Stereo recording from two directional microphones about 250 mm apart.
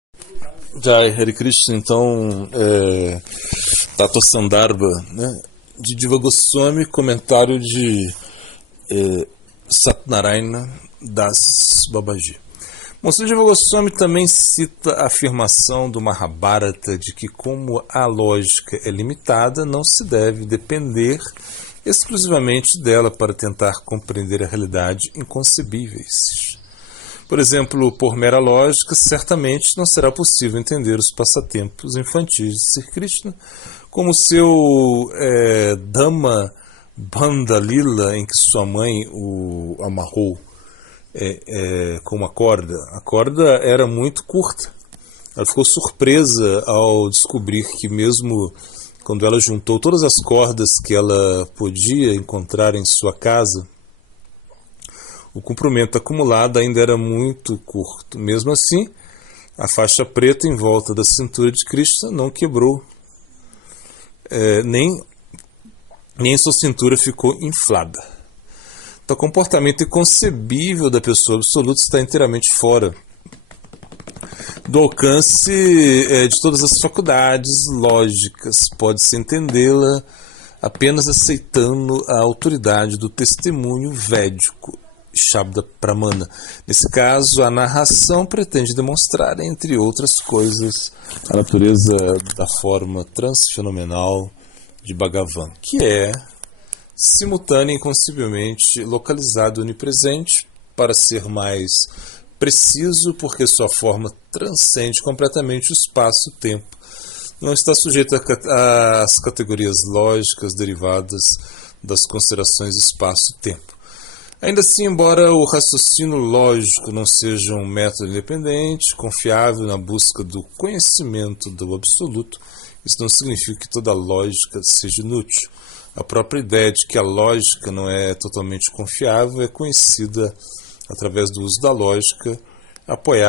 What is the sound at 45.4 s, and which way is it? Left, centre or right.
Speech, left.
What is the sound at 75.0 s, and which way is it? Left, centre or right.
Speech, left.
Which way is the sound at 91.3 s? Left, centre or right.
Left.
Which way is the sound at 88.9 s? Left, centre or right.
Left.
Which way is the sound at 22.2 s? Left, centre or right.
Left.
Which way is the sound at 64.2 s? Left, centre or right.
Left.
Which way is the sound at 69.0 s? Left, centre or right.
Left.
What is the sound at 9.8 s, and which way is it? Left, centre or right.
Speech, left.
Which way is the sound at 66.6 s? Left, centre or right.
Left.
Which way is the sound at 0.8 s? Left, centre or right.
Centre.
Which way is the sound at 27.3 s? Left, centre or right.
Left.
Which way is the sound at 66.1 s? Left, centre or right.
Left.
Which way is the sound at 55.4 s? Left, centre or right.
Left.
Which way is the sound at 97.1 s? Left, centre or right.
Left.